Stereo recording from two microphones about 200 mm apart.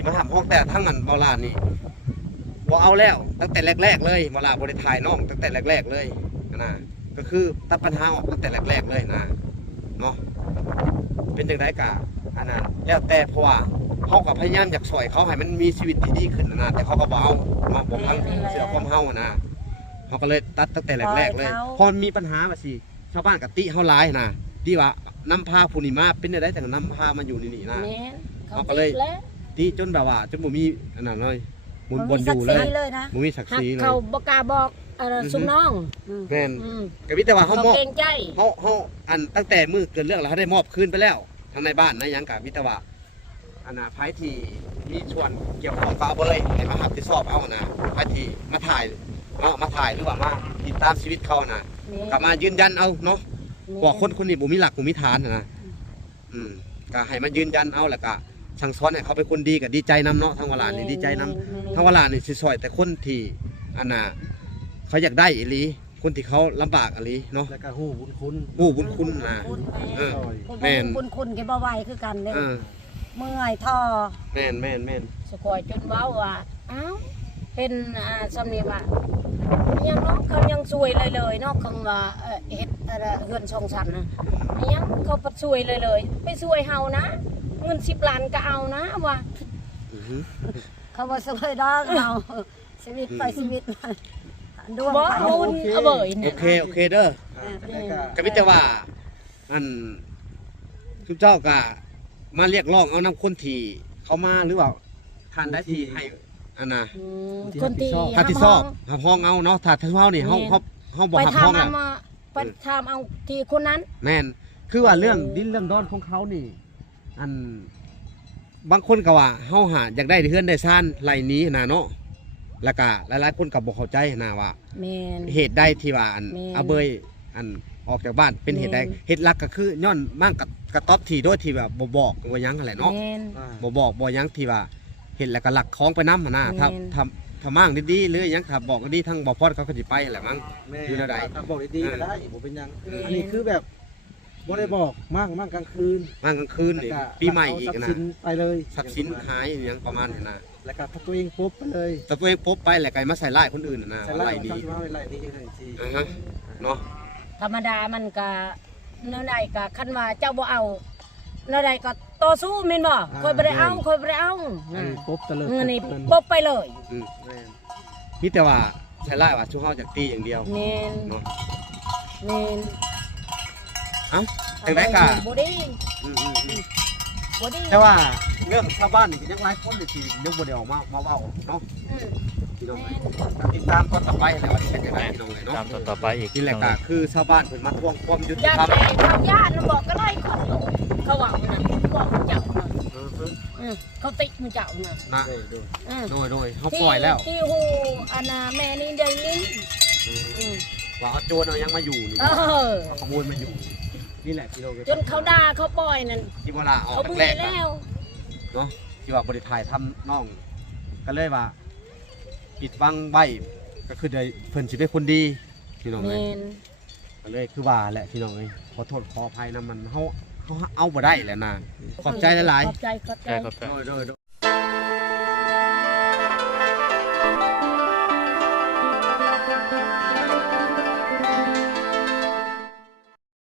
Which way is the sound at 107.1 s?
20° right (ahead or behind).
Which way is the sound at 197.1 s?
20° right (ahead or behind).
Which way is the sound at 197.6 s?
35° right (ahead or behind).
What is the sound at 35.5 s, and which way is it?
Speech, 25° right (ahead or behind).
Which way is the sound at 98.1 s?
70° right (ahead or behind).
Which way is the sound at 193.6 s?
20° right (ahead or behind).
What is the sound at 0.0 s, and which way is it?
Speech, 70° right (ahead or behind).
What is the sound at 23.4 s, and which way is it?
A man's voice, 70° right (ahead or behind).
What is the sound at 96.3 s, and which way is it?
A man's voice, 70° right (ahead or behind).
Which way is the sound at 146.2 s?
65° right (ahead or behind).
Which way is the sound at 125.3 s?
70° right (ahead or behind).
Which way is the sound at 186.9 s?
70° right (ahead or behind).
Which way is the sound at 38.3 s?
65° right (ahead or behind).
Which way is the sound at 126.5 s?
70° right (ahead or behind).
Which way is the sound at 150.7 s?
40° left (ahead or behind).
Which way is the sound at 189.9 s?
15° right (ahead or behind).